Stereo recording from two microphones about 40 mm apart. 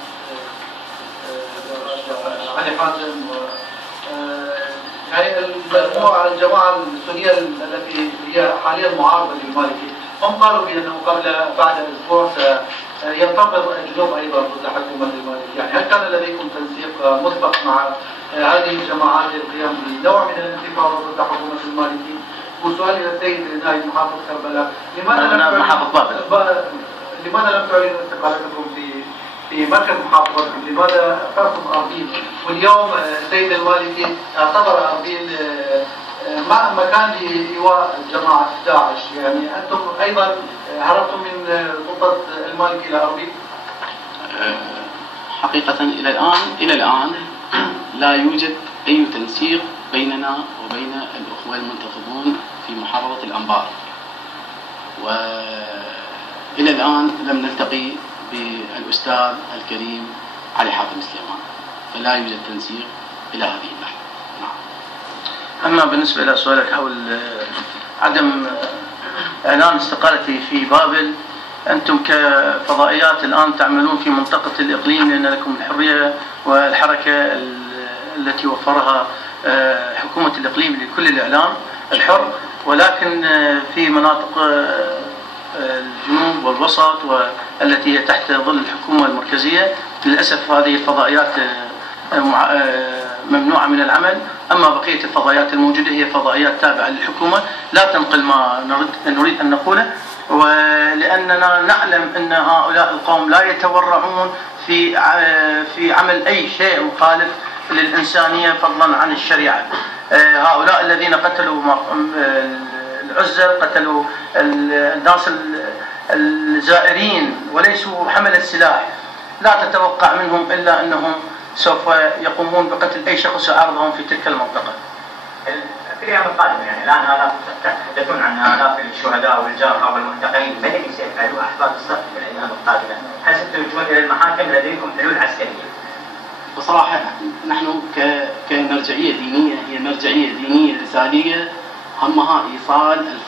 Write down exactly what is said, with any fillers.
علي حازم يعني المجموعه الجماعه السوريه التي هي حاليا معارضه للمالكي هم قالوا بانه قبل بعد اسبوع سينتقل الجنوب ايضا ضد حكومه المالكي، يعني هل كان لديكم تنسيق مسبق مع هذه الجماعات للقيام بنوع من الانتفاضه ضد حكومه المالكي؟ وسؤالي للسيد نائب محافظ كربلاء، لماذا لم محافظ بابل لماذا لم تعلنوا استقالتكم في في مركز محافظتكم؟ لماذا اخترتم اربيل؟ واليوم السيد المالكي اعتبر اربيل ما مكان لايواء جماعه داعش، يعني انتم ايضا هربتم من سلطه المالكي الى اربيل؟ حقيقه الى الان الى الان لا يوجد اي تنسيق بيننا وبين الاخوه المنتخبون في محافظه الانبار، والى الان لم نلتقي بالاستاذ الكريم علي حاتم سليمان، فلا يوجد تنسيق الى هذه اللحظه. نعم. اما بالنسبه الى سؤالك حول عدم اعلان استقالتي في بابل، انتم كفضائيات الان تعملون في منطقه الاقليم لان لكم الحريه والحركه التي وفرها حكومه الاقليم لكل الاعلام الحر، ولكن في مناطق الجنوب والوسط والتي هي تحت ظل الحكومه المركزيه للاسف هذه الفضائيات ممنوعه من العمل، اما بقيه الفضائيات الموجوده هي فضائيات تابعه للحكومه لا تنقل ما نريد ان نقوله، ولاننا نعلم ان هؤلاء القوم لا يتورعون في في عمل اي شيء مخالف للانسانيه فضلا عن الشريعه. هؤلاء الذين قتلوا العزل قتلوا الناس الزائرين وليسوا حمل السلاح، لا تتوقع منهم الا انهم سوف يقومون بقتل اي شخص يعارضهم في تلك المنطقه. في الايام القادمه يعني الان هذا تتحدثون عن الاف الشهداء والجرحى والمعتقلين، ما الذي سيفعله احفاد الصف في الايام القادمه؟ هل ستتوجهون الى المحاكم لديكم حلول عسكريه؟ بصراحه نحن كمرجعيه دينيه هي مرجعيه دينيه رساليه همها ايصال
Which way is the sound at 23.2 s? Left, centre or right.
Centre.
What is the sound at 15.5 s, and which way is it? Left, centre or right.
A man's voice, centre.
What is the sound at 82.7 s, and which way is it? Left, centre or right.
A man's voice, centre.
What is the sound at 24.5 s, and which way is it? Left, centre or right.
A man's voice, centre.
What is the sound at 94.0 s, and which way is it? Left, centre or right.
A man's voice, centre.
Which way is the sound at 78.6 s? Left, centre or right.
Centre.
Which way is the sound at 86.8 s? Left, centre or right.
Right.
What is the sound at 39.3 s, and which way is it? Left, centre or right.
Speech, right.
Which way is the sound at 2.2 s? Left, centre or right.
Centre.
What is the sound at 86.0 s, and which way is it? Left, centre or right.
A man's voice, centre.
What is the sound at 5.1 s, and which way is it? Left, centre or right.
A man's voice, centre.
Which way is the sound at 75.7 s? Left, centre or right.
Centre.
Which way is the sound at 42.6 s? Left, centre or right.
Centre.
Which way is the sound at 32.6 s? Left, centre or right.
Centre.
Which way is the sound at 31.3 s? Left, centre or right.
Centre.